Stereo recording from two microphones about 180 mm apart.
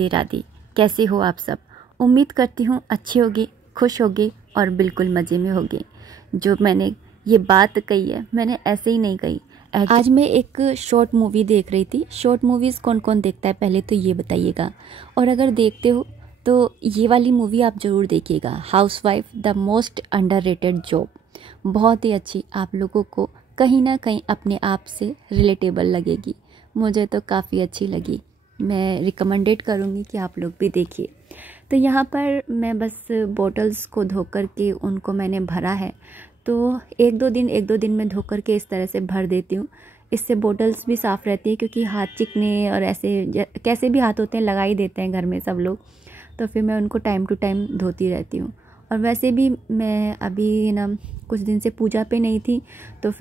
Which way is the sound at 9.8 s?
35° right (ahead or behind).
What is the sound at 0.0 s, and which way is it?
A woman's voice, 30° right (ahead or behind).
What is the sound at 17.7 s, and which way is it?
A woman's voice, 30° right (ahead or behind).